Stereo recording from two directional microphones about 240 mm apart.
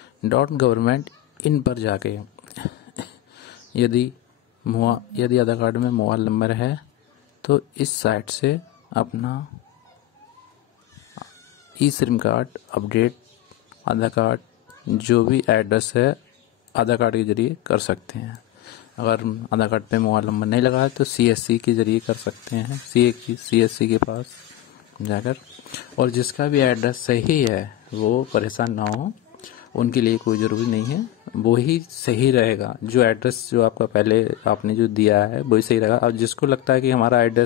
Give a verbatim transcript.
Dot government in पर जाके यदि यदि आधार कार्ड में मोबाइल नंबर है तो इस साइट से अपना ई सिम कार्ड अपडेट, आधार कार्ड जो भी एड्रेस है आधार कार्ड के जरिए कर सकते हैं। अगर आधार कार्ड पे मोबाइल नंबर नहीं लगा है तो सी एस सी के जरिए कर सकते हैं, सी की सी एस सी के पास जाकर। और जिसका भी एड्रेस सही है वो परेशान ना हो, उनके लिए कोई ज़रूरी नहीं है, वो ही सही रहेगा। जो एड्रेस जो आपका पहले आपने जो दिया है वही सही रहेगा। और जिसको लगता है कि हमारा एड्रेस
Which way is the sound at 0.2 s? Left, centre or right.
Left.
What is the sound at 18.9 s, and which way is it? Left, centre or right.
A man's voice, left.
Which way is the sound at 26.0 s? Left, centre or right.
Left.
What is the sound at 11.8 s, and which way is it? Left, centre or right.
A man's voice, left.